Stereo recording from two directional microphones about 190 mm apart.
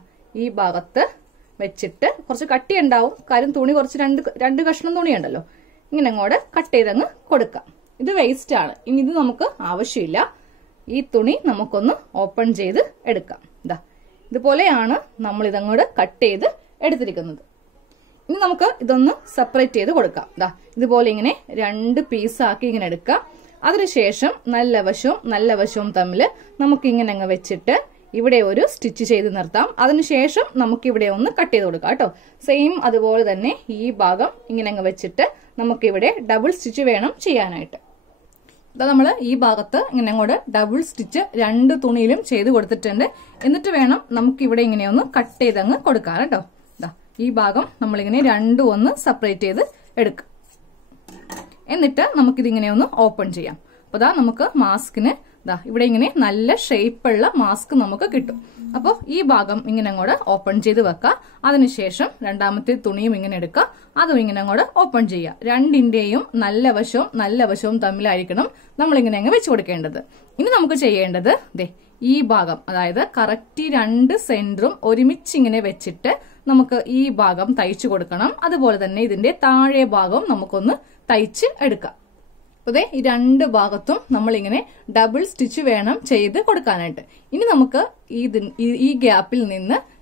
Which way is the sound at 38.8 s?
45° left (ahead or behind).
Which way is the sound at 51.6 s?
60° left (ahead or behind).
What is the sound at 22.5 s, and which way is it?
A woman's voice, 40° right (ahead or behind).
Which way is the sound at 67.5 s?
50° left (ahead or behind).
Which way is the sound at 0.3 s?
50° right (ahead or behind).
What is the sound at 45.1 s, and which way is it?
Speech, 60° left (ahead or behind).